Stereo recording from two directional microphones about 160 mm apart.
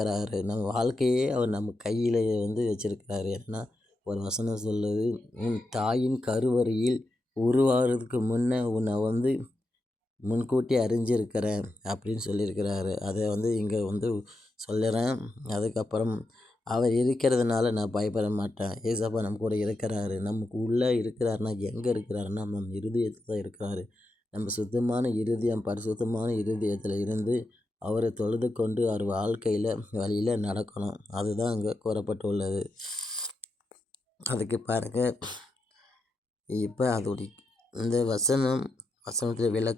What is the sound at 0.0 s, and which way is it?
Speech, 5° right (ahead or behind).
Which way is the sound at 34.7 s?
15° right (ahead or behind).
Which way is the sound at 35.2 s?
30° right (ahead or behind).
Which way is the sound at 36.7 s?
15° right (ahead or behind).